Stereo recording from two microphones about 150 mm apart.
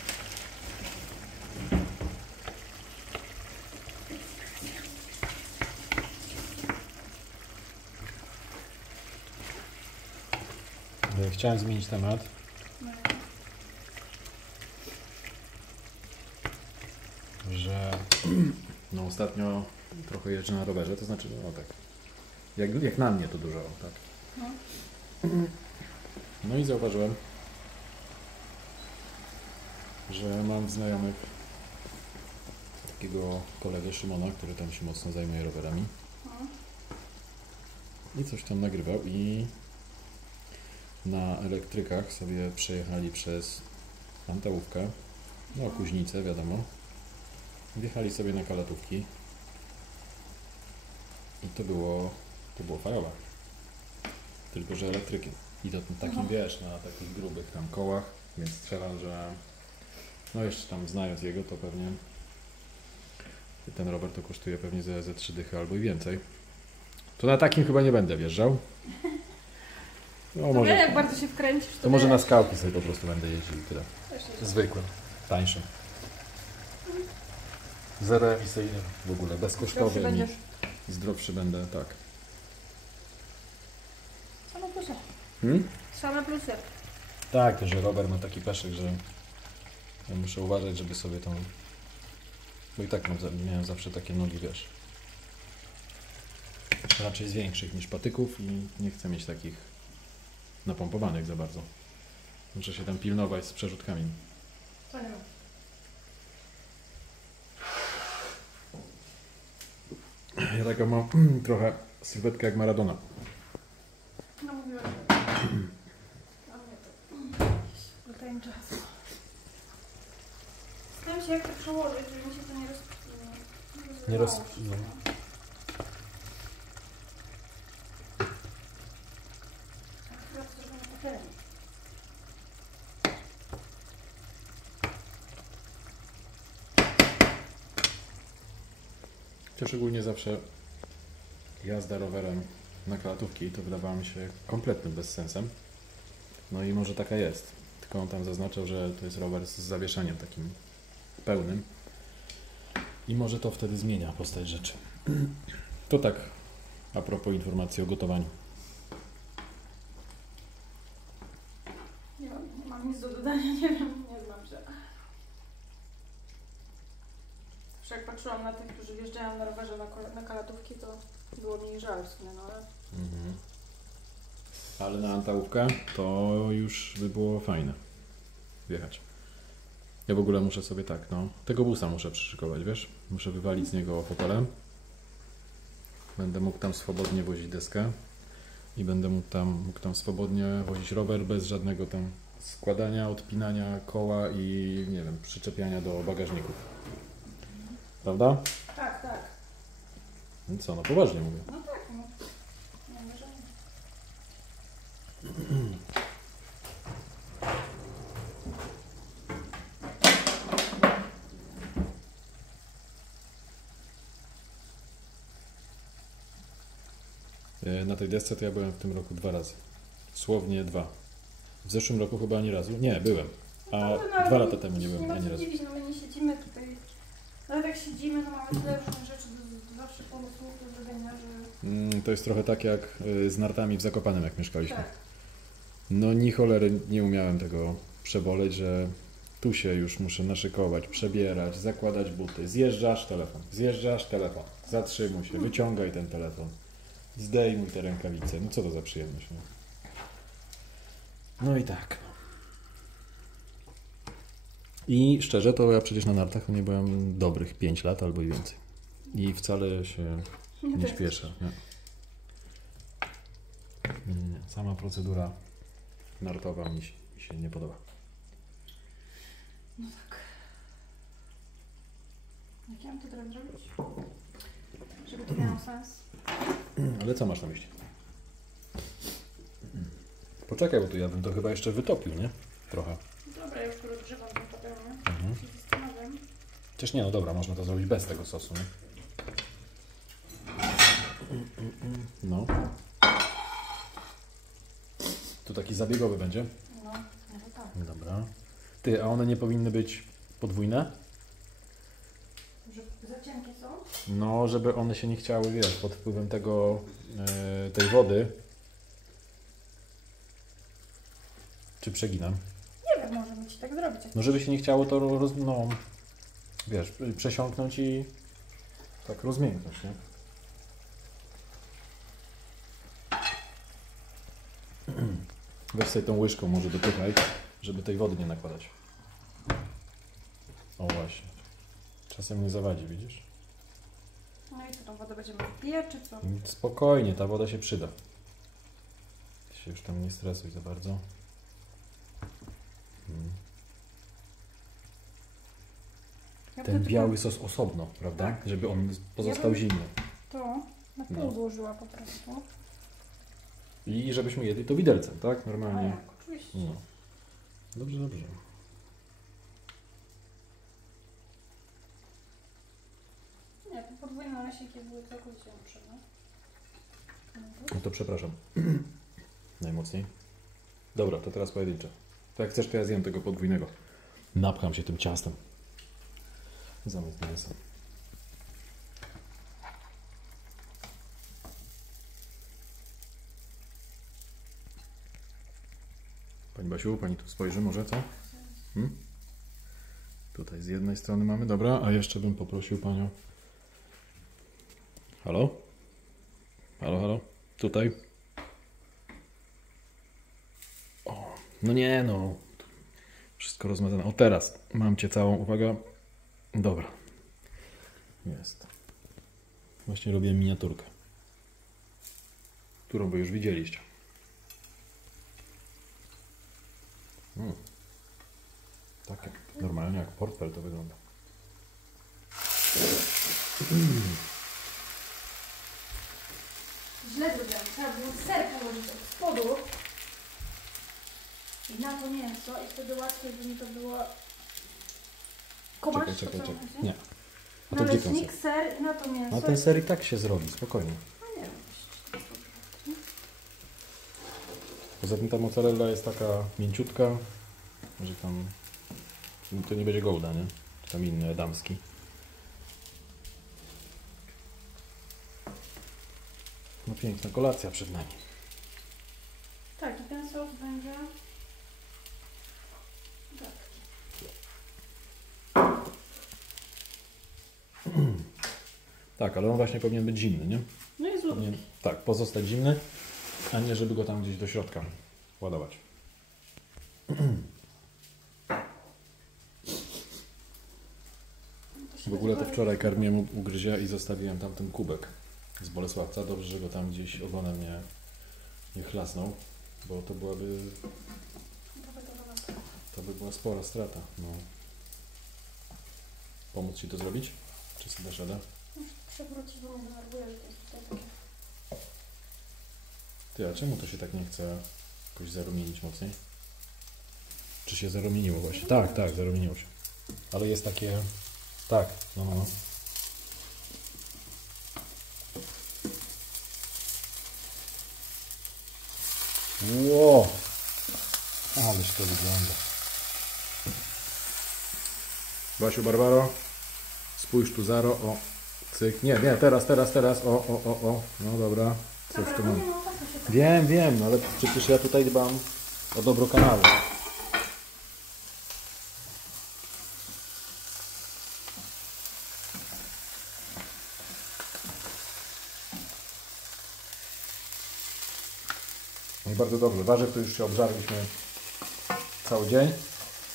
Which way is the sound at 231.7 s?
55° right (ahead or behind).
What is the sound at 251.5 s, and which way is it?
Speech, 35° right (ahead or behind).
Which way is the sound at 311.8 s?
5° right (ahead or behind).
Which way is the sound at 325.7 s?
20° right (ahead or behind).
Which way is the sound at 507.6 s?
70° right (ahead or behind).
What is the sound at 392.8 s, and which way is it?
Speech, 40° right (ahead or behind).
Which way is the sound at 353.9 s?
15° right (ahead or behind).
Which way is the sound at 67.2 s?
5° left (ahead or behind).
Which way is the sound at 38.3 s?
70° right (ahead or behind).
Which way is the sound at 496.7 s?
35° right (ahead or behind).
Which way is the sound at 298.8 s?
10° right (ahead or behind).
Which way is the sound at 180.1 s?
40° right (ahead or behind).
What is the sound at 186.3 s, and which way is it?
Speech, 30° right (ahead or behind).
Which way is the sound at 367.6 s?
15° right (ahead or behind).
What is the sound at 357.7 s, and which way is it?
Speech, 30° right (ahead or behind).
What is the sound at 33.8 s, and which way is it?
Speech, 65° right (ahead or behind).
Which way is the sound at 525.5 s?
Centre (ahead or behind).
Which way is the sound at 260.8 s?
30° right (ahead or behind).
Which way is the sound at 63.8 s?
5° left (ahead or behind).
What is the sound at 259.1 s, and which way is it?
Speech, 60° right (ahead or behind).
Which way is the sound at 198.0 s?
25° right (ahead or behind).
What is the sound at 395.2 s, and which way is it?
Speech, 10° right (ahead or behind).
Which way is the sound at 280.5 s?
15° right (ahead or behind).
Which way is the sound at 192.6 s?
25° right (ahead or behind).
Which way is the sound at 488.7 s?
45° right (ahead or behind).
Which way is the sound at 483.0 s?
45° right (ahead or behind).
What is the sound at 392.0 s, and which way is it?
Speech, 65° right (ahead or behind).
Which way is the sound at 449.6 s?
15° right (ahead or behind).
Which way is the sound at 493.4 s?
40° right (ahead or behind).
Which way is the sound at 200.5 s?
20° right (ahead or behind).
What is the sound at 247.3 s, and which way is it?
Speech, 65° right (ahead or behind).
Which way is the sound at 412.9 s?
15° right (ahead or behind).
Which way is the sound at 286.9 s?
5° left (ahead or behind).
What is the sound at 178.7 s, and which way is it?
Speech, 40° right (ahead or behind).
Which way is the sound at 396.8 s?
5° right (ahead or behind).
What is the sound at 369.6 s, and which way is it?
Speech, 15° right (ahead or behind).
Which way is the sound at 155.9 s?
55° right (ahead or behind).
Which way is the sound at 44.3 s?
65° right (ahead or behind).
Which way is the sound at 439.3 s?
30° right (ahead or behind).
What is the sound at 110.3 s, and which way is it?
Speech, 5° right (ahead or behind).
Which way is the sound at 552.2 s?
15° right (ahead or behind).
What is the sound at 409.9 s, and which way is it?
Speech, 30° right (ahead or behind).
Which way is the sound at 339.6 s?
15° right (ahead or behind).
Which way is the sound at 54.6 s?
55° right (ahead or behind).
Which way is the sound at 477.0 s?
25° right (ahead or behind).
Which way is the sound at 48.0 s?
65° right (ahead or behind).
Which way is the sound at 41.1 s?
70° right (ahead or behind).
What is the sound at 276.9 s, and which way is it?
Speech, 30° right (ahead or behind).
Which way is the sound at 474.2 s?
15° left (ahead or behind).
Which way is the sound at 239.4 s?
65° right (ahead or behind).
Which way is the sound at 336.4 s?
15° right (ahead or behind).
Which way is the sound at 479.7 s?
45° right (ahead or behind).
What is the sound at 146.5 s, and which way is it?
Speech, 20° right (ahead or behind).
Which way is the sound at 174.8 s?
55° right (ahead or behind).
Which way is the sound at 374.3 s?
35° right (ahead or behind).